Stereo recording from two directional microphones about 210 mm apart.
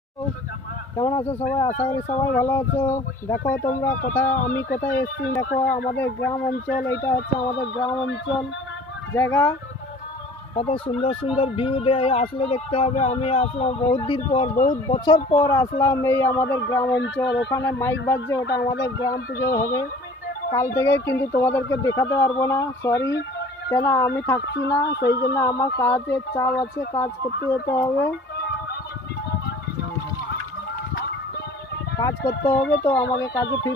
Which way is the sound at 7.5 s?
55° left (ahead or behind).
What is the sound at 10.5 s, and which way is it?
Speech, 25° left (ahead or behind).